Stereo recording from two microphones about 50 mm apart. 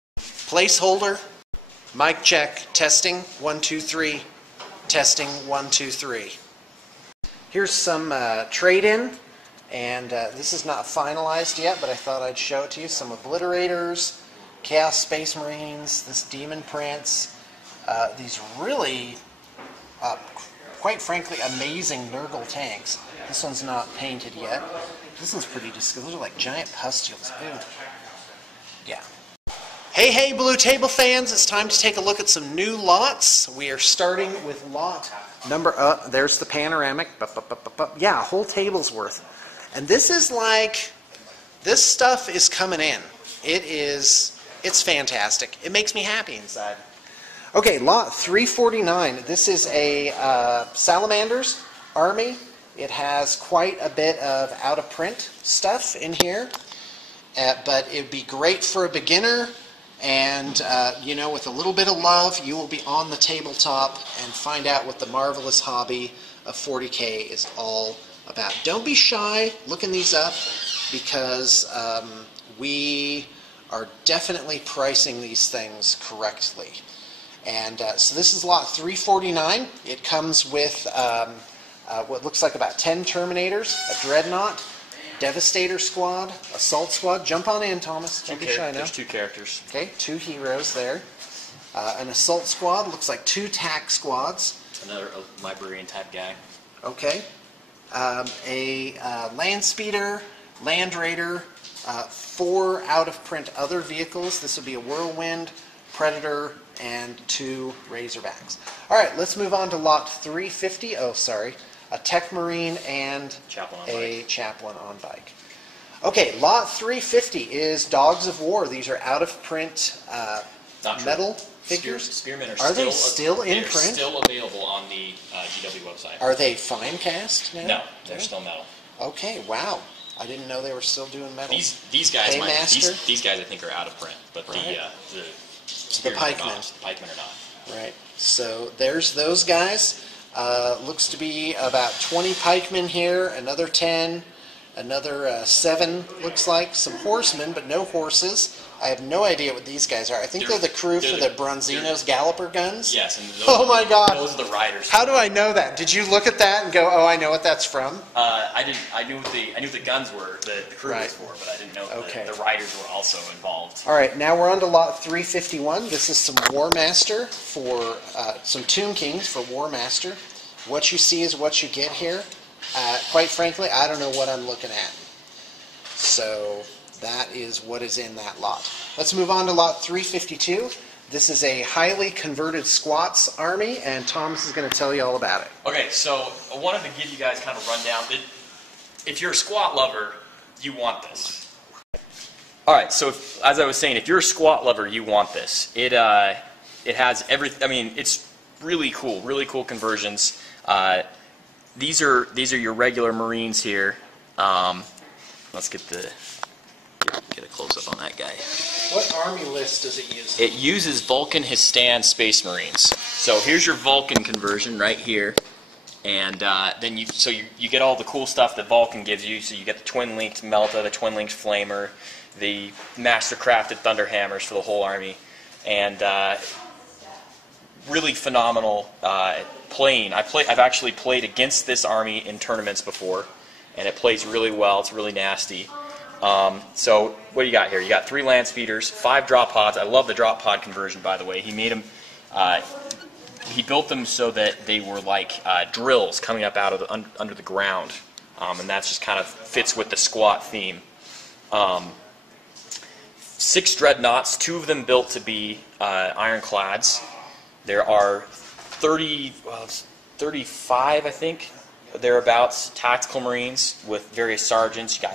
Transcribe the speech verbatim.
Placeholder. Mic check. Testing. One, two, three. Testing. One, two, three. Here's some uh, trade-in. And uh, this is not finalized yet, but I thought I'd show it to you. Some Obliterators, Chaos Space Marines, this Demon Prince, uh, these really, uh, quite frankly, amazing Nurgle tanks. This one's not painted yet. This one's pretty disgusting. Those are like giant pustules. Ew. Yeah. Hey, hey, Blue Table fans! It's time to take a look at some new lots. We are starting with lot number. Uh, there's the panoramic. Bup, bup, bup, bup, bup. Yeah, a whole table's worth. And this is like, this stuff is coming in. It is, it's fantastic. It makes me happy inside. Okay, lot three forty-nine. This is a uh, Salamanders army. It has quite a bit of out-of-print stuff in here, uh, but it would be great for a beginner, and uh, you know, with a little bit of love, you will be on the tabletop and find out what the marvelous hobby of forty K is all about. Don't be shy looking these up, because um, we are definitely pricing these things correctly. And uh, so this is lot three forty-nine. It comes with um, uh, what looks like about ten Terminators, a Dreadnought, Devastator Squad, Assault Squad. Jump on in, Thomas. Don't be shy now. There's two characters. Okay, two heroes there. Uh, an Assault Squad. Looks like two T A C Squads. Another librarian type guy. Okay. Um, a uh, Land Speeder, Land Raider, uh, four out-of-print other vehicles. This would be a Whirlwind, Predator, and two Razorbacks. All right, let's move on to lot three fifty. Oh, sorry. A Tech Marine and Chaplain a bike. Chaplain on bike. Okay, lot three fifty is Dogs of War. These are out-of-print uh, metal figures. Spearmen are, are still, they still in print? Still available on the uh, G W website. Are they fine cast now? No, they're okay. Still metal. Okay, wow. I didn't know they were still doing metal. These these guys might, these, these guys I think are out of print, but right. the uh, the The pikemen. The pikemen are not. Right. So there's those guys. Uh, looks to be about twenty pikemen here, another ten, another uh, seven, looks like. Some horsemen, but no horses. I have no idea what these guys are. I think they're, they're the crew they're for the, the Bronzino's Galloper guns. Yes. And those oh my God. Those are the riders. How do I know that? Did you look at that and go, oh, I know what that's from? Uh, I didn't. I knew what the I knew what the guns were, the, the crew right. was for, but I didn't know okay. the, the riders were also involved. All right, now we're on to lot three fifty-one. This is some War Master for uh, some Tomb Kings for War Master. What you see is what you get here. Uh, quite frankly, I don't know what I'm looking at. So that is what is in that lot. Let's move on to lot three fifty-two. This is a highly converted Squats army, and Thomas is going to tell you all about it. Okay, so I wanted to give you guys kind of a rundown. If you're a Squat lover, you want this. All right, so if, as I was saying, if you're a Squat lover, you want this. It uh, it has every. I mean, it's really cool, really cool conversions. Uh, these are these are your regular Marines here. Um, let's get the. Get a close-up on that guy. What army list does it use? It uses Vulcan Histan Space Marines. So here's your Vulcan conversion right here, and uh, then you so you you get all the cool stuff that Vulcan gives you. So you get the twin-linked Melta, the twin-linked Flamer, the master-crafted Thunderhammers for the whole army, and uh, really phenomenal uh, playing. I play. I've actually played against this army in tournaments before, and it plays really well. It's really nasty. Um, so what do you got here? You got three land speeders, five drop pods. I love the drop pod conversion, by the way. He made them. Uh, he built them so that they were like uh, drills coming up out of the un under the ground, um, and that just kind of fits with the Squat theme. Um, six dreadnoughts, two of them built to be uh, ironclads. There are thirty, well, it's thirty-five, I think, thereabouts, tactical Marines with various sergeants. You got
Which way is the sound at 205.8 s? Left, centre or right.
Left.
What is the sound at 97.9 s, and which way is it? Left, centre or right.
Speech, centre.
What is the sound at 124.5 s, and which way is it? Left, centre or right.
A man's voice, right.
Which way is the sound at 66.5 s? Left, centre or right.
Centre.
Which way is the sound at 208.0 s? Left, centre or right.
Centre.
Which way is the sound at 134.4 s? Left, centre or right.
Centre.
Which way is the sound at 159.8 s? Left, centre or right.
Right.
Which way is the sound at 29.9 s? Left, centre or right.
Centre.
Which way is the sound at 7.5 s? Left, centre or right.
Centre.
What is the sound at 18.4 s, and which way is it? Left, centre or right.
Speech, centre.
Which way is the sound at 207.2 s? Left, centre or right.
Centre.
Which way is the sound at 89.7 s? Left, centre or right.
Centre.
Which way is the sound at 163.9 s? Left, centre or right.
Left.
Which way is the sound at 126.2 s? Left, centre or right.
Centre.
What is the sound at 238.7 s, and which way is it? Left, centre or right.
A man's voice, centre.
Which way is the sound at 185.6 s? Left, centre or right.
Centre.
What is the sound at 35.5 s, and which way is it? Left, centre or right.
Speech, left.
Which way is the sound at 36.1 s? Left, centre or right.
Left.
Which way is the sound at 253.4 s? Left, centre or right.
Centre.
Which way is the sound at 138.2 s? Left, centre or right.
Centre.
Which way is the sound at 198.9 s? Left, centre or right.
Centre.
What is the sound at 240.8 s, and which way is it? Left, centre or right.
Speech, right.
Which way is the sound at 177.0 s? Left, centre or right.
Centre.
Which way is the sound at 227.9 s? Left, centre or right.
Centre.